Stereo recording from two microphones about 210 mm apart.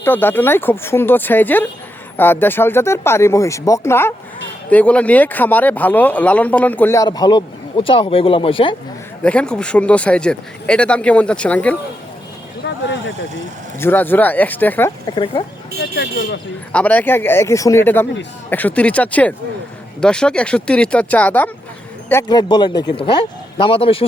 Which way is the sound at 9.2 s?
5° left (ahead or behind).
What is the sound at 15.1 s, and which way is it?
Speech, 25° left (ahead or behind).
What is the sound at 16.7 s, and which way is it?
Speech, 5° left (ahead or behind).